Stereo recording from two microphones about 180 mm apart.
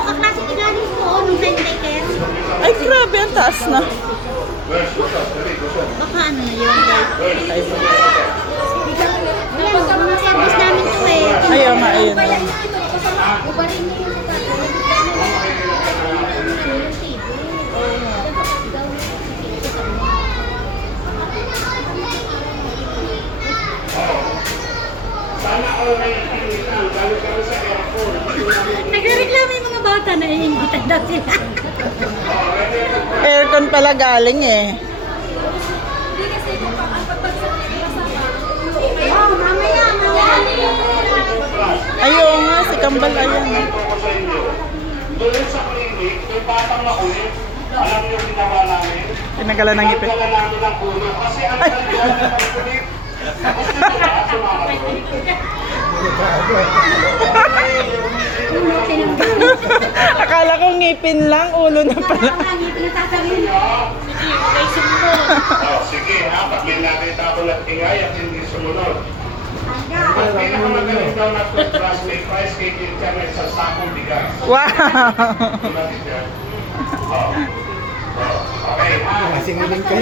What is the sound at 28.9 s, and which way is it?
Children playing, 75° right (ahead or behind).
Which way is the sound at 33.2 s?
25° right (ahead or behind).